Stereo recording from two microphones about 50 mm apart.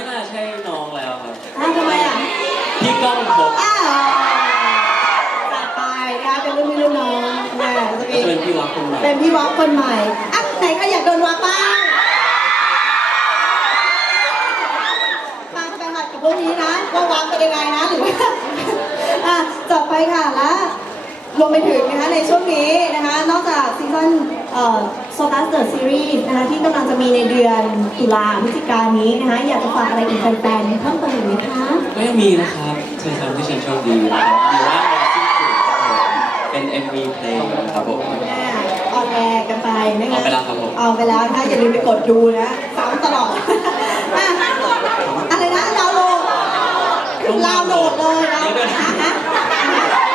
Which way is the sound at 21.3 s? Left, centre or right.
Centre.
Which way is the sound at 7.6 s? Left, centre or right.
Centre.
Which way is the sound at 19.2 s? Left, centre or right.
Centre.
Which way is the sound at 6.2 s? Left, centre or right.
Centre.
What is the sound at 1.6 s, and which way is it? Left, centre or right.
Chatter, centre.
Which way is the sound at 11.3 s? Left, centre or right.
Centre.